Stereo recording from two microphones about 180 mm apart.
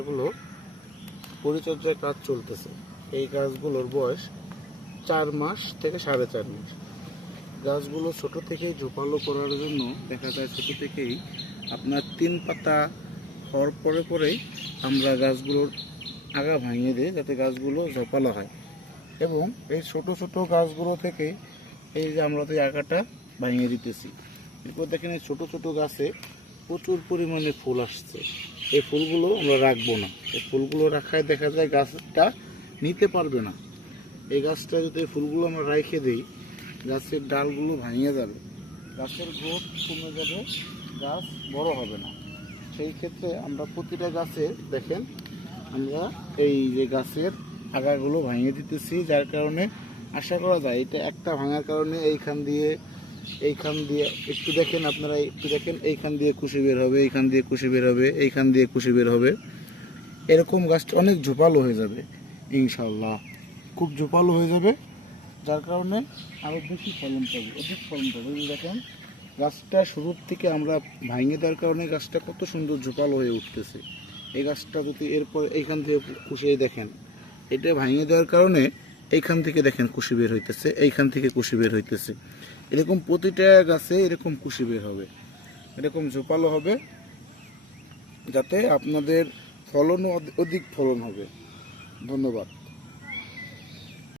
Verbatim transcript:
গুলো পরিচর্যার কাজ চলতেছে। এই গাছগুলোর বয়স চার মাস থেকে সাড়ে চার মাস। গাছগুলো ছোট থেকেই ঝোপালো করার জন্য দেখা যায় ছোট থেকেই আপনার তিন পাতা হওয়ার পরে পরেই আমরা গাছগুলোর আগা ভাঙিয়ে দিই যাতে গাছগুলো ঝোপালো হয়। এবং এই ছোট ছোট গাছগুলো থেকে এই যে আমরা তো আগাটা ভাঙিয়ে দিতেছি। এরপর দেখেন এই ছোটো ছোটো গাছে প্রচুর পরিমাণে ফুল আসছে। এই ফুলগুলো আমরা রাখবো না। এই ফুলগুলো রাখায় দেখা যায় গাছটা নিতে পারবে না। এই গাছটা যদি এই ফুলগুলো আমরা রেখে দিই গাছের ডালগুলো ভাঙিয়ে যাবে, গাছের গ্রোথ কমে যাবে, গাছ বড় হবে না। সেই ক্ষেত্রে আমরা প্রতিটা গাছে দেখেন আমরা এই যে গাছের আগাগুলো ভাঙিয়ে দিতেছি, যার কারণে আশা করা যায় এটা একটা ভাঙার কারণে এইখান দিয়ে এইখান দিয়ে একটু দেখেন আপনারা একটু দেখেন এইখান দিয়ে কুশি বের হবে, এইখান দিয়ে কুশি বের হবে, এইখান দিয়ে কুশি বের হবে। এরকম গাছটা অনেক ঝোপালো হয়ে যাবে ইনশাল্লাহ, খুব ঝোপালো হয়ে যাবে, যার কারণে আরও বেশি ফলন পাবে, অধিক ফলন পাবে। দেখেন গাছটা শুরুর থেকে আমরা ভাঙিয়ে দেওয়ার কারণে গাছটা কত সুন্দর ঝোপালো হয়ে উঠতেছে। এই গাছটা যদি এরপর এইখান থেকে কুশিয়ে দেখেন, এটা ভাঙিয়ে দেওয়ার কারণে এইখান থেকে দেখেন কুশি বের হইতেছে, এইখান থেকে কুশি বের হইতেছে। এরকম প্রতিটা গাছে এরকম কুশি বের হবে, এরকম ঝোপালো হবে, যাতে আপনাদের ফলনও অধিক ফলন হবে। ধন্যবাদ।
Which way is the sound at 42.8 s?
20° left (ahead or behind).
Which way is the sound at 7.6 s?
25° left (ahead or behind).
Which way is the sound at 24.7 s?
45° left (ahead or behind).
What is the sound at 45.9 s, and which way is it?
Speech, 35° left (ahead or behind).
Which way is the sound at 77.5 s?
60° left (ahead or behind).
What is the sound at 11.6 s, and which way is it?
Speech, 75° left (ahead or behind).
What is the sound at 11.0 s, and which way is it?
Speech, 60° left (ahead or behind).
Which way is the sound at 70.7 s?
50° left (ahead or behind).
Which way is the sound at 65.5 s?
35° left (ahead or behind).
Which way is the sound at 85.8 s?
75° left (ahead or behind).